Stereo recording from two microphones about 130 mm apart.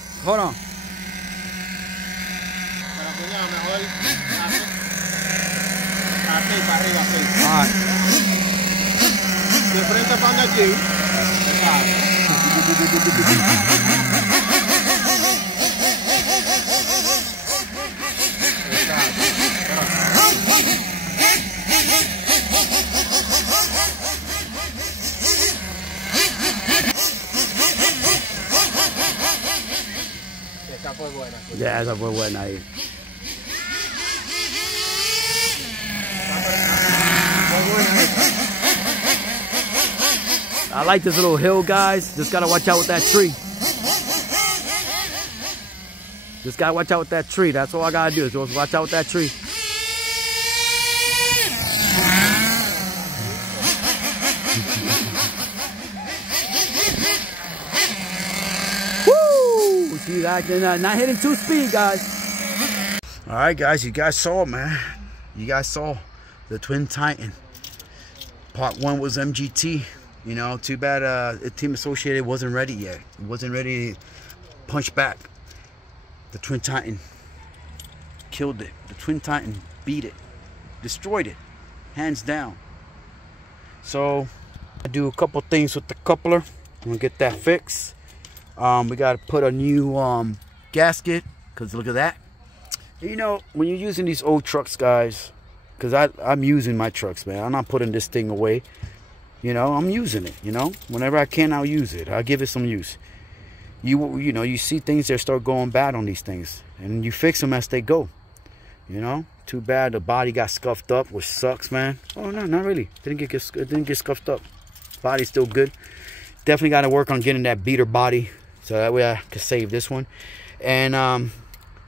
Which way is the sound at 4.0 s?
10° right (ahead or behind).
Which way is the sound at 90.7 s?
5° left (ahead or behind).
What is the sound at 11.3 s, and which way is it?
Sheep, 40° right (ahead or behind).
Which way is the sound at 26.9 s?
20° right (ahead or behind).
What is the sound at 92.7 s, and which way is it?
Single-lens reflex camera, 20° right (ahead or behind).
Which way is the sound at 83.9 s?
15° right (ahead or behind).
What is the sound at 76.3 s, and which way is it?
Speech, 20° right (ahead or behind).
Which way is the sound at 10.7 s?
15° right (ahead or behind).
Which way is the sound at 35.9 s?
15° left (ahead or behind).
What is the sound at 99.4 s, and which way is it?
Speech, 15° right (ahead or behind).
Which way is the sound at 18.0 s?
15° right (ahead or behind).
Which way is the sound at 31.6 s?
25° right (ahead or behind).